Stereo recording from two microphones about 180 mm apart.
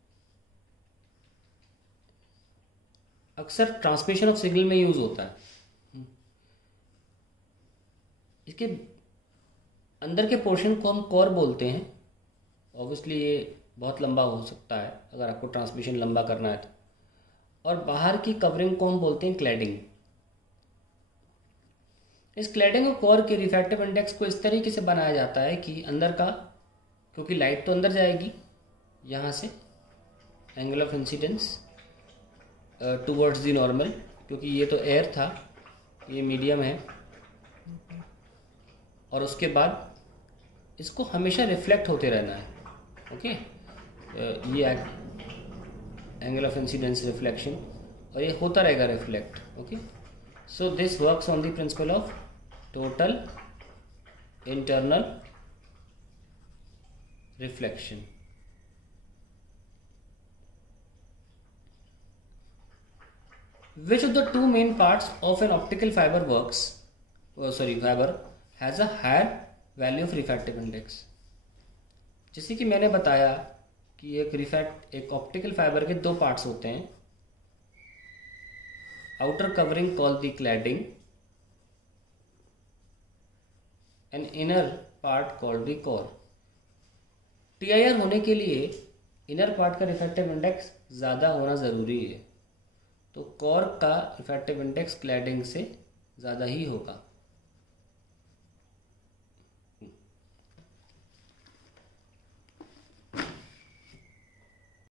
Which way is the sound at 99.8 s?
60° left (ahead or behind).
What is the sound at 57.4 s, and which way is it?
Speech, 55° left (ahead or behind).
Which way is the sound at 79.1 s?
55° left (ahead or behind).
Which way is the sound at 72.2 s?
55° left (ahead or behind).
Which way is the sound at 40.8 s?
50° left (ahead or behind).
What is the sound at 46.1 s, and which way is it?
Speech, 55° left (ahead or behind).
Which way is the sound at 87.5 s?
55° left (ahead or behind).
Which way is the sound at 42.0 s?
55° left (ahead or behind).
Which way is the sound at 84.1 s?
55° left (ahead or behind).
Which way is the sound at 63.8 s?
50° left (ahead or behind).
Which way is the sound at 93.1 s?
55° left (ahead or behind).